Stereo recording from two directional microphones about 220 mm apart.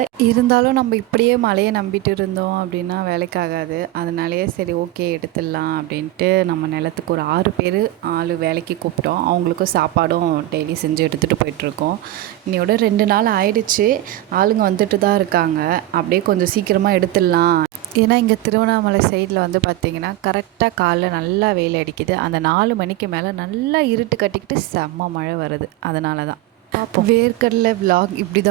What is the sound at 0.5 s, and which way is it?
Speech, 45° right (ahead or behind).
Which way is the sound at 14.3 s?
40° right (ahead or behind).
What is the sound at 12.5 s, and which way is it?
Speech, 45° right (ahead or behind).